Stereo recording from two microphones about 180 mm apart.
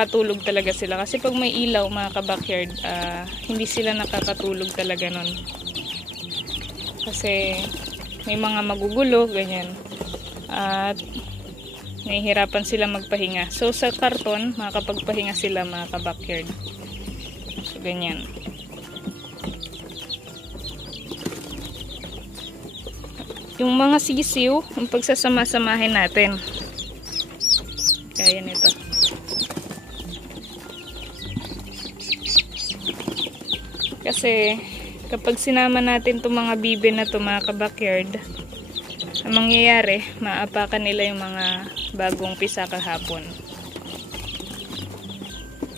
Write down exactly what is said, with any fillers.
Nakatulog talaga sila kasi pag may ilaw mga ka-backyard, uh, hindi sila nakakatulog talaga nun. Kasi may mga magugulo, ganyan. At nahihirapan sila magpahinga. So sa karton, makakapagpahinga sila mga ka-backyard. So ganyan. Yung mga sisiw, yung pagsasama-samahin natin. Kaya nito. Kasi kapag sinama natin itong mga bibe na ito mga ka-backyard, ang mangyayari, maapakan nila yung mga bagong pisa kahapon.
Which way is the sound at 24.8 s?
5° left (ahead or behind).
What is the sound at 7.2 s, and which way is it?
Speech, 10° right (ahead or behind).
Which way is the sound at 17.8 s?
5° right (ahead or behind).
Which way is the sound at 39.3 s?
15° right (ahead or behind).